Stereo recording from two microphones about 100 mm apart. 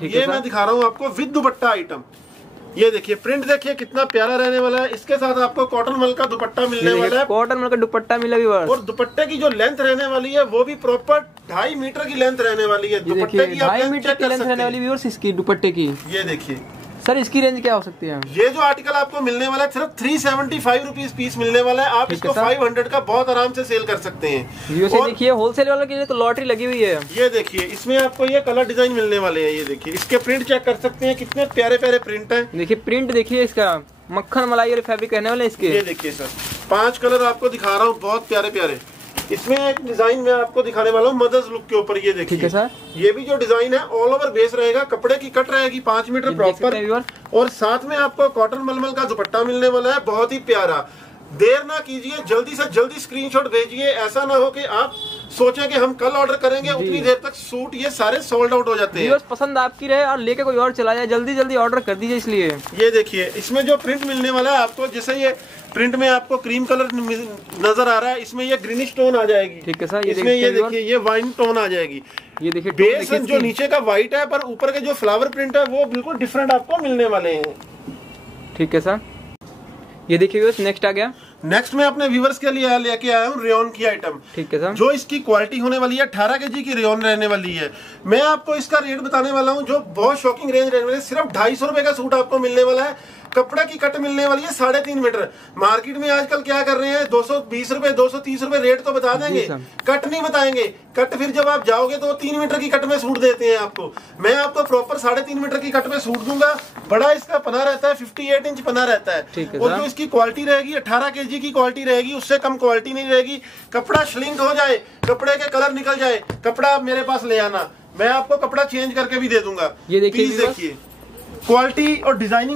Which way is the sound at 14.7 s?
35° right (ahead or behind).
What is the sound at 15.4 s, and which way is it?
Speech, 45° right (ahead or behind).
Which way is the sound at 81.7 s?
5° right (ahead or behind).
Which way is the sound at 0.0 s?
5° right (ahead or behind).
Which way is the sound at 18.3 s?
Centre (ahead or behind).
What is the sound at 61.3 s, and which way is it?
Speech, centre (ahead or behind).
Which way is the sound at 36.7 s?
5° right (ahead or behind).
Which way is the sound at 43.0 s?
Centre (ahead or behind).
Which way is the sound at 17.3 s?
40° right (ahead or behind).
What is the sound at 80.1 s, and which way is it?
Speech, centre (ahead or behind).